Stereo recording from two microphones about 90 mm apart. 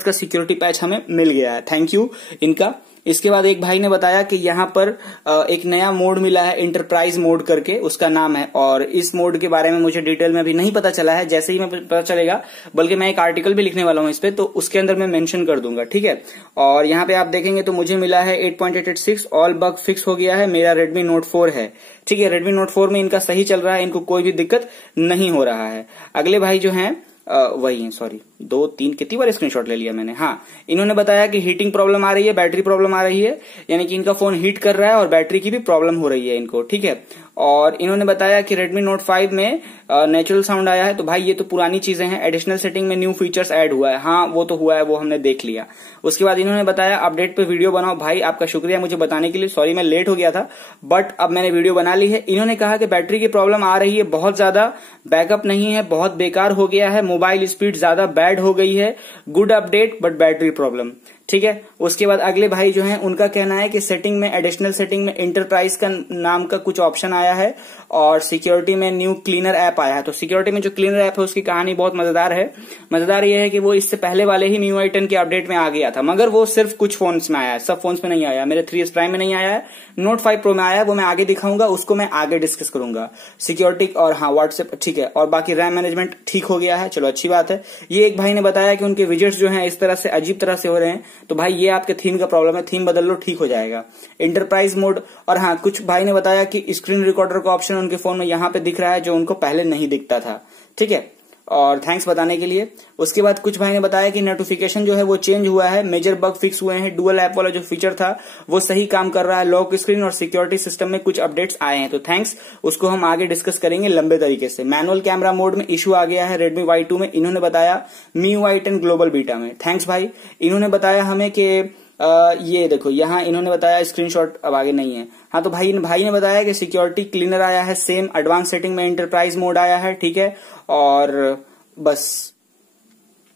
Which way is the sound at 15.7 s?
35° left (ahead or behind).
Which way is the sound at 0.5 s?
50° left (ahead or behind).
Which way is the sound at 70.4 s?
5° left (ahead or behind).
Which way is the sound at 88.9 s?
25° left (ahead or behind).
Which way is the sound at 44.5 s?
20° left (ahead or behind).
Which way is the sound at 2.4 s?
65° left (ahead or behind).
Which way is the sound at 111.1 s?
25° left (ahead or behind).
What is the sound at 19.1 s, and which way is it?
Speech, 40° left (ahead or behind).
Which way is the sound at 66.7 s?
30° left (ahead or behind).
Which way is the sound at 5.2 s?
40° left (ahead or behind).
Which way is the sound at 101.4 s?
35° left (ahead or behind).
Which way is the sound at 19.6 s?
70° left (ahead or behind).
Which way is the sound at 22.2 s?
35° left (ahead or behind).